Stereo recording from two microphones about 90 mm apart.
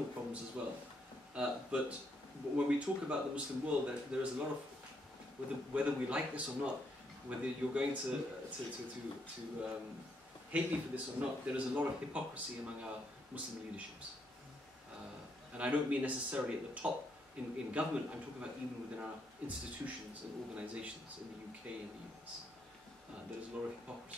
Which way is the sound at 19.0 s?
15° right (ahead or behind).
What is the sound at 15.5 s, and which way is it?
Speech, 15° right (ahead or behind).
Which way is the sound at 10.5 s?
20° right (ahead or behind).